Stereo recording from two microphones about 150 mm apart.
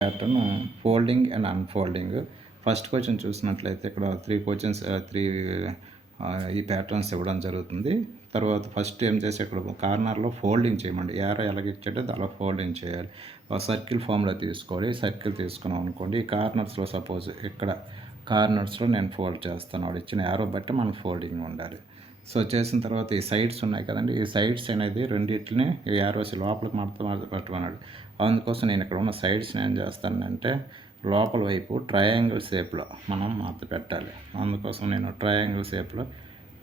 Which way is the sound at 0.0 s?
40° right (ahead or behind).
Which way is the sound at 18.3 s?
30° right (ahead or behind).